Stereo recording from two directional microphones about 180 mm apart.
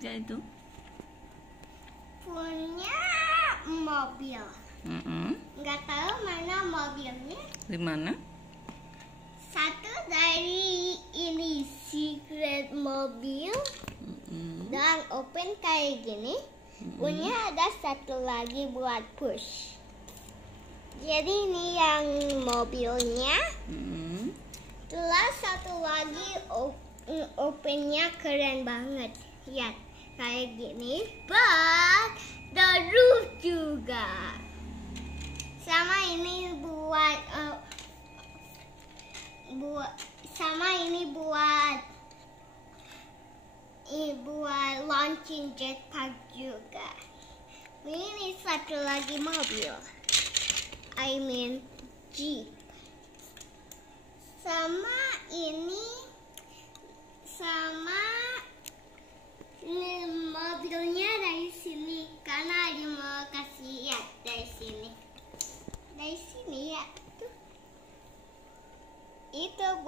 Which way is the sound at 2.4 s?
10° right (ahead or behind).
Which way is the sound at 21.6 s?
5° right (ahead or behind).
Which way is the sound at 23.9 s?
20° right (ahead or behind).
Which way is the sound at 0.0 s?
5° left (ahead or behind).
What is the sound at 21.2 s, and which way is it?
A child's voice, 10° right (ahead or behind).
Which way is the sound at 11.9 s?
Centre (ahead or behind).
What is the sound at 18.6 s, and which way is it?
A child's voice, 10° right (ahead or behind).